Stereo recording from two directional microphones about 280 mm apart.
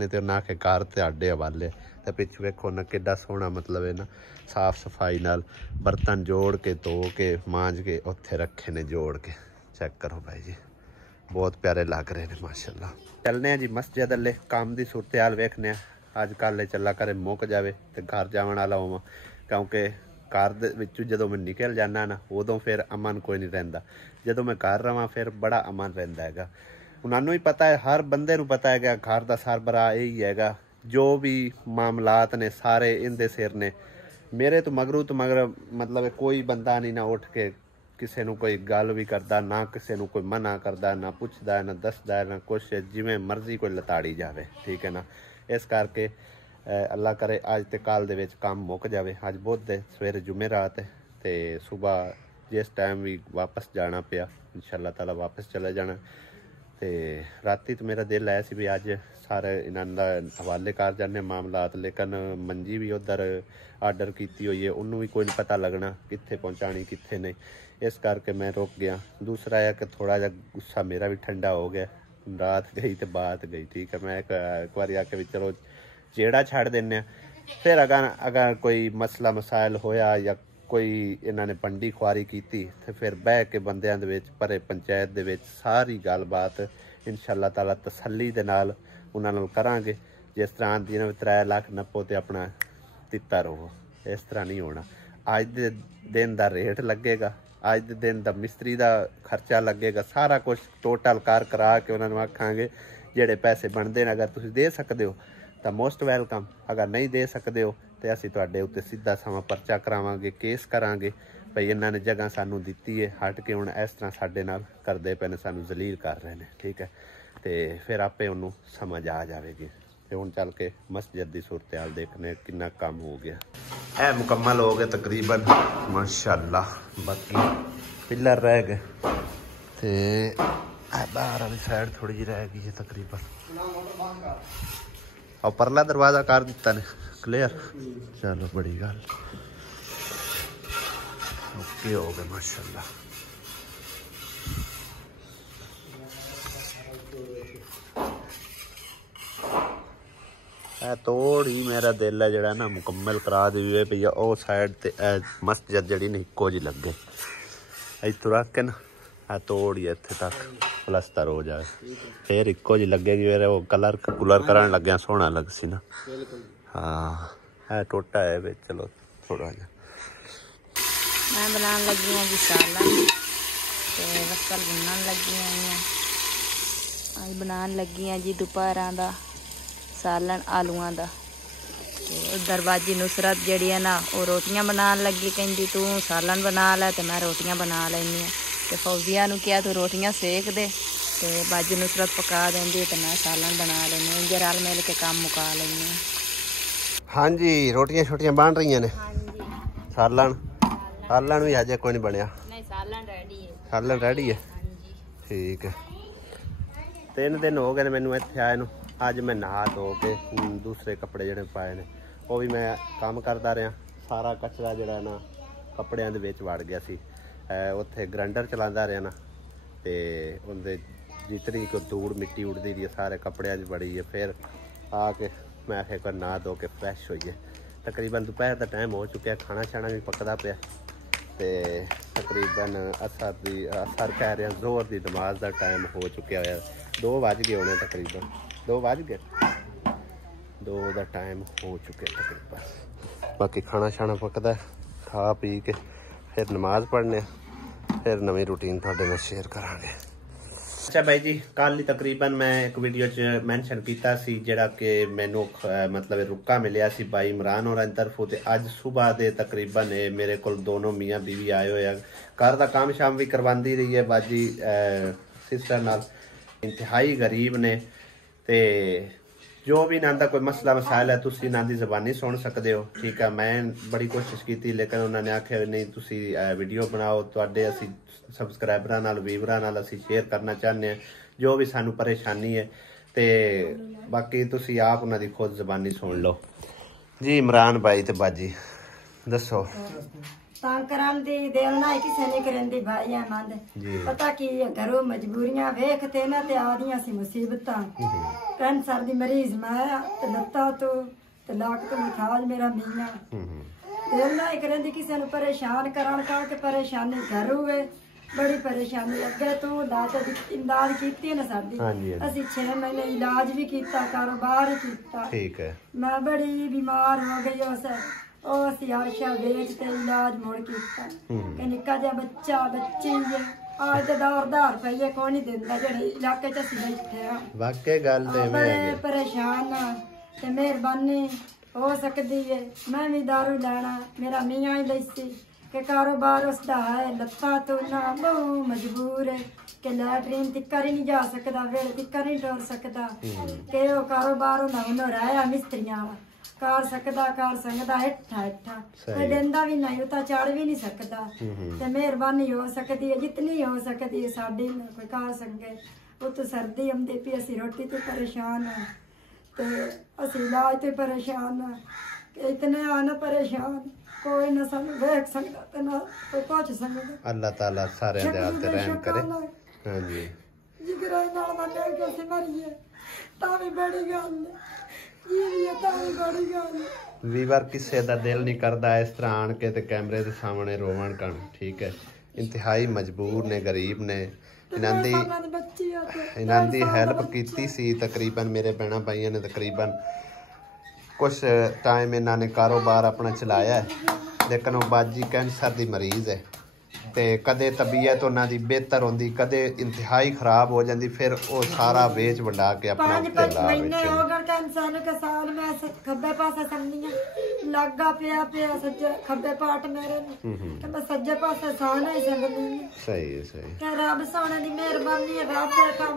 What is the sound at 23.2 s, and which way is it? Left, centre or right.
Speech, centre.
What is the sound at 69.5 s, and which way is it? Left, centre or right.
Speech, centre.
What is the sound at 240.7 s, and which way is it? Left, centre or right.
Speech, centre.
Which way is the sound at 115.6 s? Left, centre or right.
Centre.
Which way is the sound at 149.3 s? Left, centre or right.
Right.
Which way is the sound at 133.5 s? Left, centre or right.
Right.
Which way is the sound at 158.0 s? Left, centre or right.
Centre.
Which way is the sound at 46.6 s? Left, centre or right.
Centre.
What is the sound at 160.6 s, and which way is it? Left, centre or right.
Cutlery, right.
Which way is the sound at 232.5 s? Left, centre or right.
Centre.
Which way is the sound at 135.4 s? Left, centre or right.
Centre.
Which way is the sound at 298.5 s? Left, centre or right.
Centre.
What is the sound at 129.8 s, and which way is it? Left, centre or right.
Speech, centre.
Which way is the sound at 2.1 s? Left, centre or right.
Centre.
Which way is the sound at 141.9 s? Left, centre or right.
Centre.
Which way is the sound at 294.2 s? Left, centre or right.
Centre.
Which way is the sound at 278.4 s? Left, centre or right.
Centre.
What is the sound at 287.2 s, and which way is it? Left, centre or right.
Speech, centre.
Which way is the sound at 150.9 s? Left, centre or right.
Centre.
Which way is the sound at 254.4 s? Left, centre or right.
Centre.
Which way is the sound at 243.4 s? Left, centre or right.
Centre.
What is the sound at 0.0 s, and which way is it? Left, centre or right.
Speech, right.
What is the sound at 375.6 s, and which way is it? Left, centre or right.
A man's voice, centre.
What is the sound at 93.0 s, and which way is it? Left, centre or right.
Speech, centre.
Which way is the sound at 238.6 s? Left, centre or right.
Centre.